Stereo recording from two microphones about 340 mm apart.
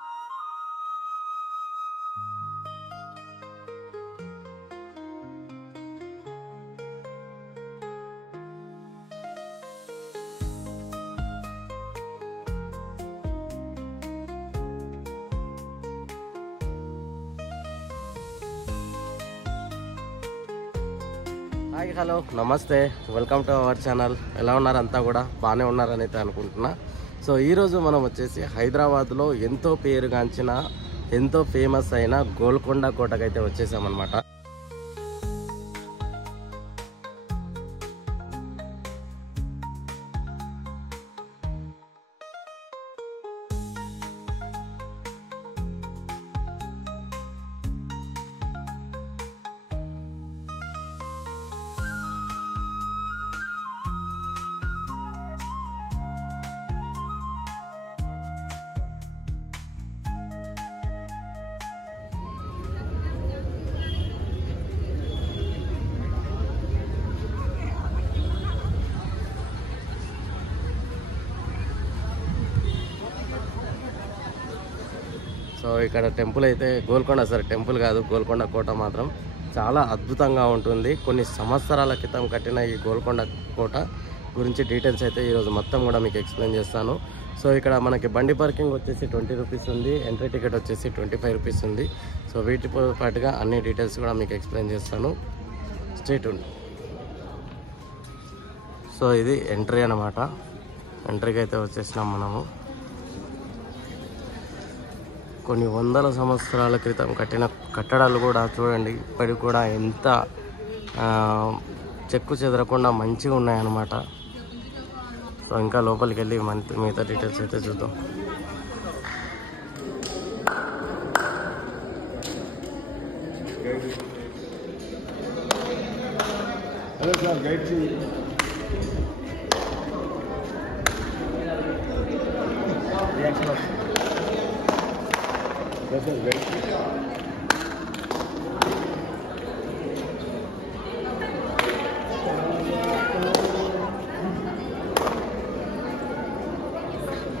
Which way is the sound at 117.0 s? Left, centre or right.
Centre.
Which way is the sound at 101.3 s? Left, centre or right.
Centre.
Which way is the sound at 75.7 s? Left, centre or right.
Centre.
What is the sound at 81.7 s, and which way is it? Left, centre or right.
Speech, centre.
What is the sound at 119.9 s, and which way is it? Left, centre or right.
Music, centre.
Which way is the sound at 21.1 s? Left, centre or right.
Centre.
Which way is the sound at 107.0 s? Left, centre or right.
Centre.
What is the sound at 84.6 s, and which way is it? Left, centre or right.
Speech, right.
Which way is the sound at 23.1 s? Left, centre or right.
Centre.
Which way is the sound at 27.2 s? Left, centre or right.
Centre.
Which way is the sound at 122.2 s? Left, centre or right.
Centre.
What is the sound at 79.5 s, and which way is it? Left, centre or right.
Speech, centre.